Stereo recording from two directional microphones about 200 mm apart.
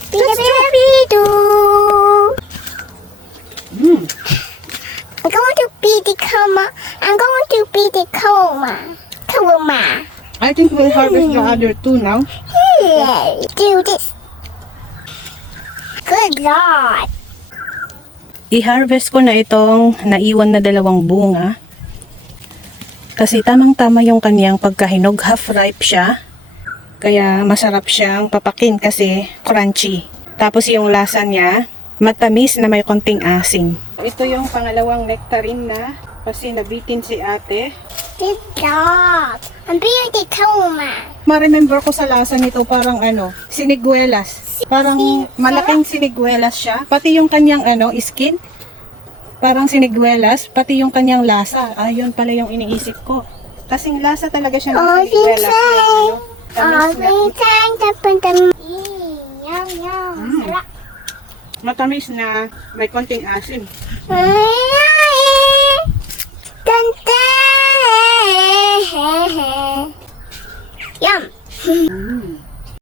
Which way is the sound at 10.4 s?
25° right (ahead or behind).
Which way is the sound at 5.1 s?
10° left (ahead or behind).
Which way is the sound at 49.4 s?
45° right (ahead or behind).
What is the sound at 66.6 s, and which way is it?
Child singing, 10° left (ahead or behind).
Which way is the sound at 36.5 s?
25° right (ahead or behind).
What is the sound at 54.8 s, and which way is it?
A child's voice, 20° left (ahead or behind).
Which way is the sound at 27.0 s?
Centre (ahead or behind).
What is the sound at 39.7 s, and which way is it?
A child's voice, 10° left (ahead or behind).